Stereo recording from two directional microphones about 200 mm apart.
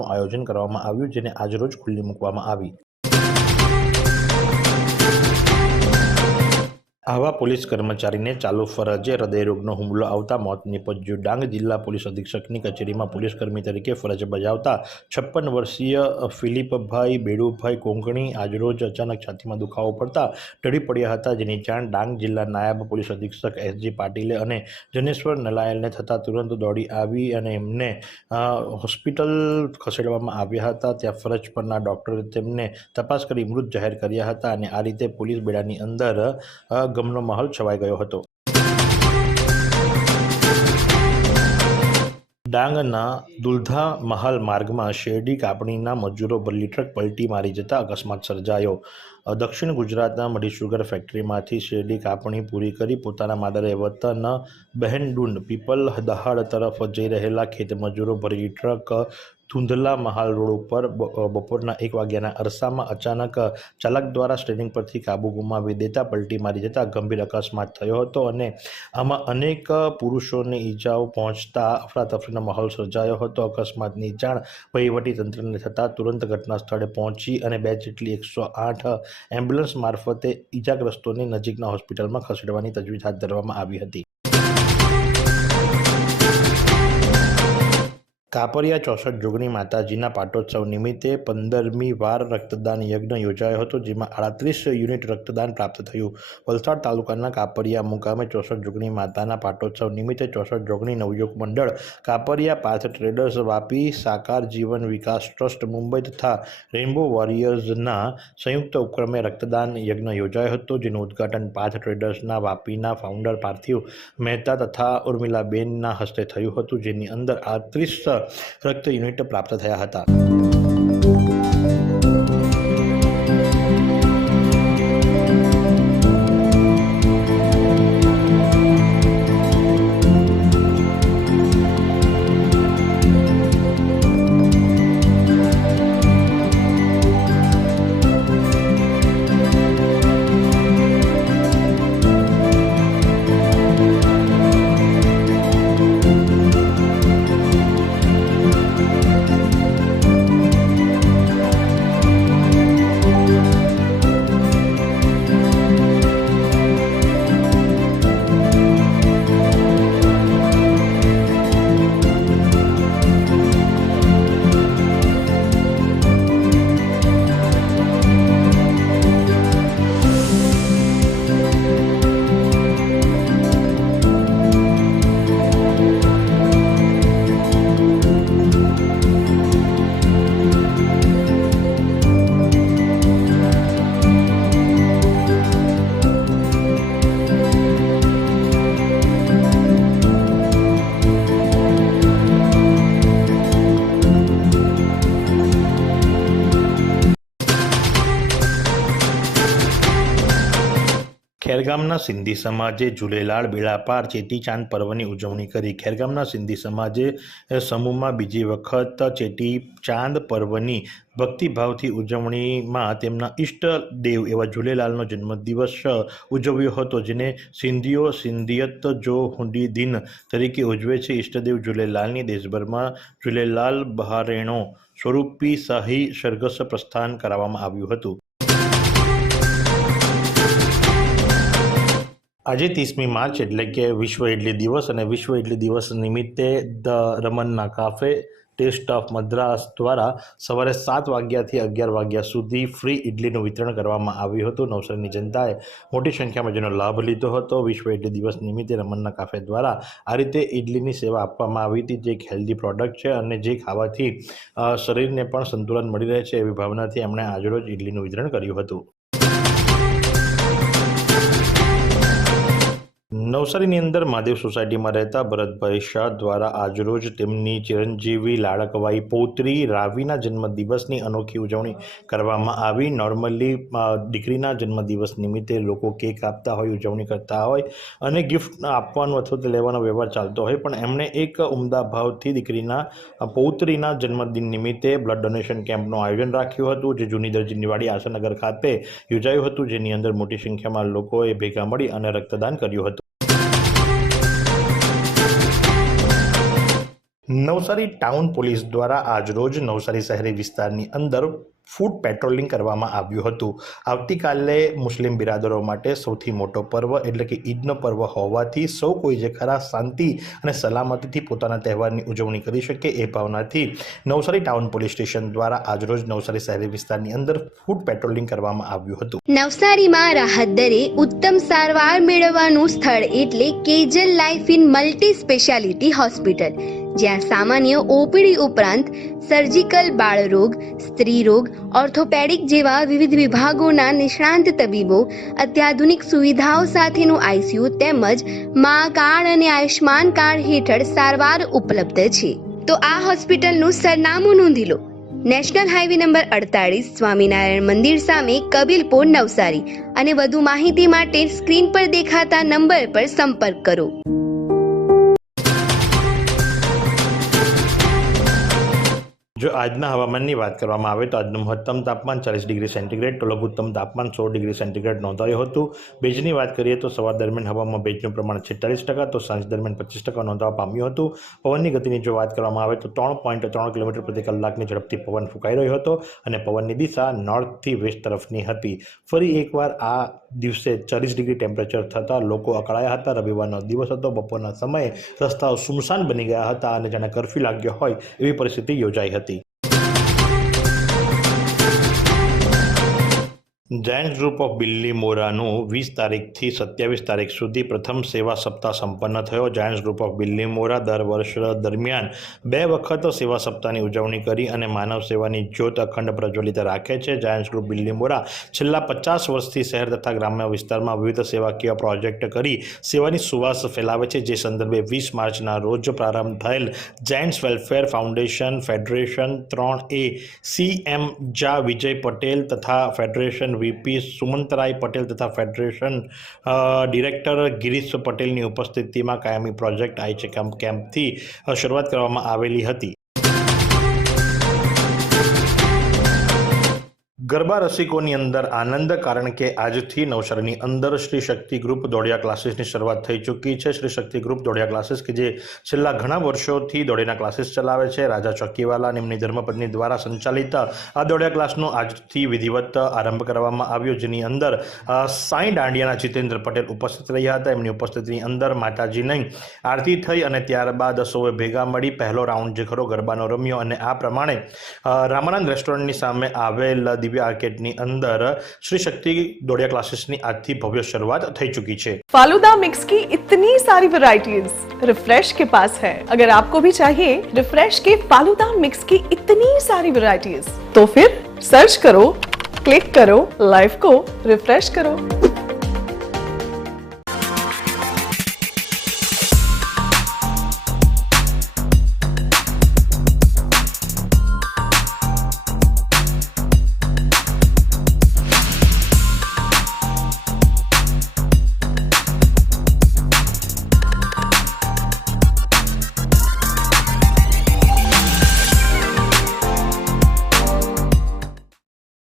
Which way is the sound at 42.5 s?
5° right (ahead or behind).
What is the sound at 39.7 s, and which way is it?
Music, centre (ahead or behind).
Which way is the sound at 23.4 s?
5° right (ahead or behind).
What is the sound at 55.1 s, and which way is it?
Speech, 5° left (ahead or behind).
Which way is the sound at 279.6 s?
10° left (ahead or behind).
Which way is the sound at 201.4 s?
5° right (ahead or behind).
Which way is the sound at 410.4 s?
5° left (ahead or behind).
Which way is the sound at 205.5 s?
Centre (ahead or behind).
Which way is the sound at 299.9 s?
15° left (ahead or behind).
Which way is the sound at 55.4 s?
5° right (ahead or behind).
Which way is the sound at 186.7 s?
Centre (ahead or behind).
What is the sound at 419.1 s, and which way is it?
Speech, centre (ahead or behind).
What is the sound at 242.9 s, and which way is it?
Speech, 30° left (ahead or behind).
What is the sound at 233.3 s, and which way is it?
Speech, 25° left (ahead or behind).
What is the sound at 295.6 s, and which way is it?
Music, centre (ahead or behind).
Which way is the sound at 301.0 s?
Centre (ahead or behind).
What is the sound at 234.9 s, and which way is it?
Speech, 5° left (ahead or behind).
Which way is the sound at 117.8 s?
15° right (ahead or behind).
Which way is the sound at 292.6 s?
10° left (ahead or behind).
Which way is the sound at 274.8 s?
15° left (ahead or behind).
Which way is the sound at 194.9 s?
Centre (ahead or behind).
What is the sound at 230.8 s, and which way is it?
Music, centre (ahead or behind).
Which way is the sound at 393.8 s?
10° right (ahead or behind).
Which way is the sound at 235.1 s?
15° right (ahead or behind).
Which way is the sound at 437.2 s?
5° right (ahead or behind).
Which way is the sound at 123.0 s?
Centre (ahead or behind).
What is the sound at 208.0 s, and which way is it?
Speech, 5° right (ahead or behind).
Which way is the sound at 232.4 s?
10° right (ahead or behind).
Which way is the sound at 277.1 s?
5° left (ahead or behind).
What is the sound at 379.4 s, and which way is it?
Speech, 30° left (ahead or behind).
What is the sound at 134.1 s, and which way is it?
Music, centre (ahead or behind).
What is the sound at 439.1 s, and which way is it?
Speech, 10° left (ahead or behind).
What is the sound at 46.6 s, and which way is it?
Speech, 5° right (ahead or behind).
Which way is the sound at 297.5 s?
10° right (ahead or behind).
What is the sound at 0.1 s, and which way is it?
Speech, 10° right (ahead or behind).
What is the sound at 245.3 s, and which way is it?
Speech, 30° left (ahead or behind).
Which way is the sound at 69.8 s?
10° right (ahead or behind).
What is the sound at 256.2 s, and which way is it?
Speech, centre (ahead or behind).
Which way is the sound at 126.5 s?
Centre (ahead or behind).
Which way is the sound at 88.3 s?
15° right (ahead or behind).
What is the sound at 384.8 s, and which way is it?
A man's voice, 15° left (ahead or behind).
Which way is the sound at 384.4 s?
35° left (ahead or behind).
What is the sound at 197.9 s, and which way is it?
Music, centre (ahead or behind).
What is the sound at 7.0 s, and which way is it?
Speech, 5° right (ahead or behind).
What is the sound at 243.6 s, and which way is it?
Speech, 20° left (ahead or behind).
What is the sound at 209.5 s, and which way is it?
Speech, 5° right (ahead or behind).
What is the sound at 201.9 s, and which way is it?
Speech, 5° right (ahead or behind).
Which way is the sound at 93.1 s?
15° right (ahead or behind).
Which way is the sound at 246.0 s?
Centre (ahead or behind).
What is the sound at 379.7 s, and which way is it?
A man's voice, 10° left (ahead or behind).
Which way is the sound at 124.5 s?
Centre (ahead or behind).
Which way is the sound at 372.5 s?
15° left (ahead or behind).